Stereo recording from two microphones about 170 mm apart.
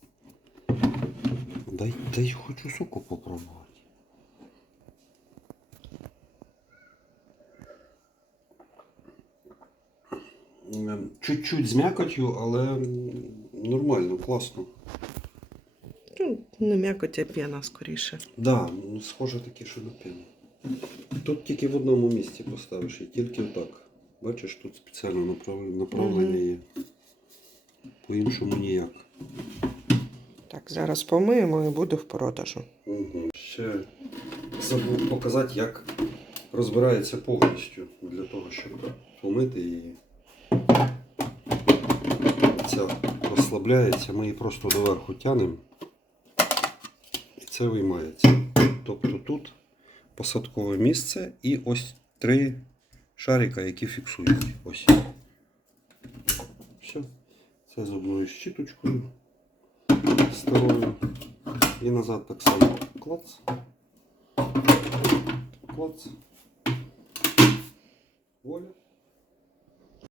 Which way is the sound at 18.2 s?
45° left (ahead or behind).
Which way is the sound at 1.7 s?
45° left (ahead or behind).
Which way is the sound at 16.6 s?
Centre (ahead or behind).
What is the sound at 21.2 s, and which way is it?
Speech, 50° left (ahead or behind).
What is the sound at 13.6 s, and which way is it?
Speech, 55° left (ahead or behind).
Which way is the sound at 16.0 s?
5° left (ahead or behind).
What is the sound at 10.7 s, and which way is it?
Speech, 20° left (ahead or behind).